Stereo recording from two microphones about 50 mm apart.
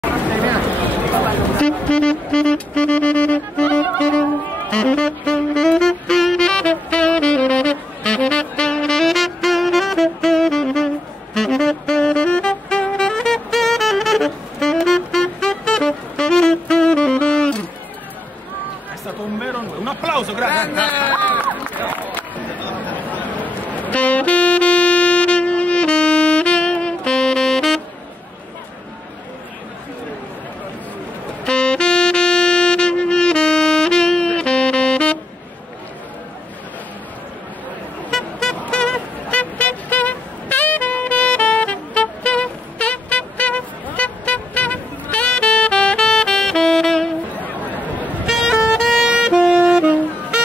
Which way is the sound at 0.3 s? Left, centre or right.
Right.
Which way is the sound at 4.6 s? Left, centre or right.
Centre.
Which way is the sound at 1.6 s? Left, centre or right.
Left.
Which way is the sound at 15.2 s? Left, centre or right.
Centre.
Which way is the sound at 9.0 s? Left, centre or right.
Centre.